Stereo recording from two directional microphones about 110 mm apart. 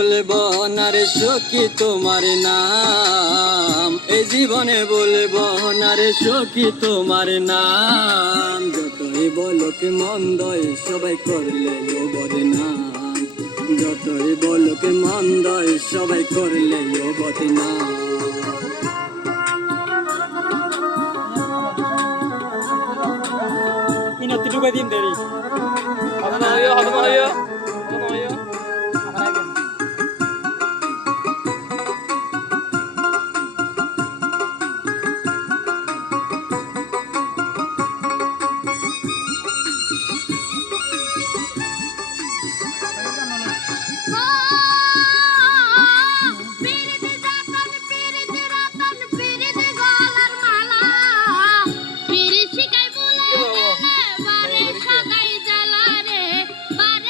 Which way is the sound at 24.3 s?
60° right (ahead or behind).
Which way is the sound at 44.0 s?
35° right (ahead or behind).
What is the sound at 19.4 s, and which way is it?
Music, 40° right (ahead or behind).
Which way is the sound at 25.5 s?
45° right (ahead or behind).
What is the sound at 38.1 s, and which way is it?
Music, 40° right (ahead or behind).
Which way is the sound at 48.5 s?
45° right (ahead or behind).